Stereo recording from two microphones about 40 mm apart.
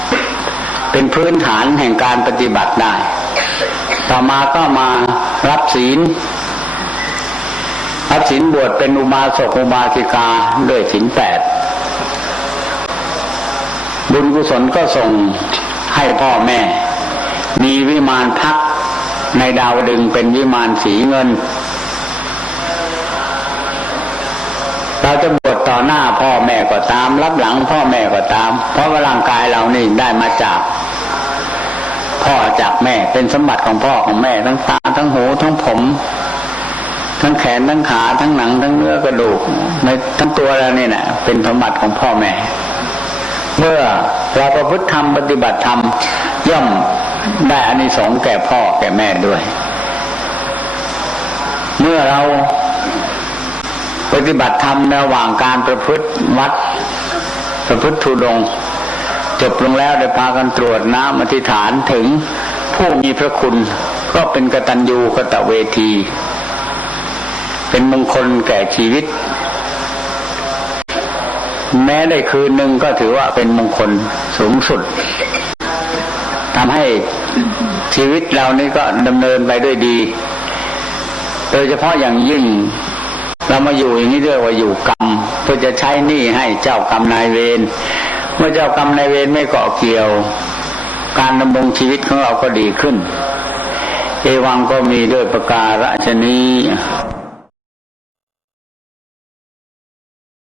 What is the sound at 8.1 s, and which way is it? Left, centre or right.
A man's voice, centre.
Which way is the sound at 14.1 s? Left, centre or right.
Right.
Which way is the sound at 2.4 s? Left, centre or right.
Right.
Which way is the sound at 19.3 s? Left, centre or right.
Right.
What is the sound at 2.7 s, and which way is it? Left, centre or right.
Speech, centre.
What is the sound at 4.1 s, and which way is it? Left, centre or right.
A man's voice, right.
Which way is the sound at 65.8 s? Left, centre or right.
Right.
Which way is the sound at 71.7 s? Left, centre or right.
Right.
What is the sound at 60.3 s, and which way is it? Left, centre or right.
A man's voice, right.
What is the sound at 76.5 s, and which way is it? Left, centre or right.
A man's voice, right.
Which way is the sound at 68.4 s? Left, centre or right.
Right.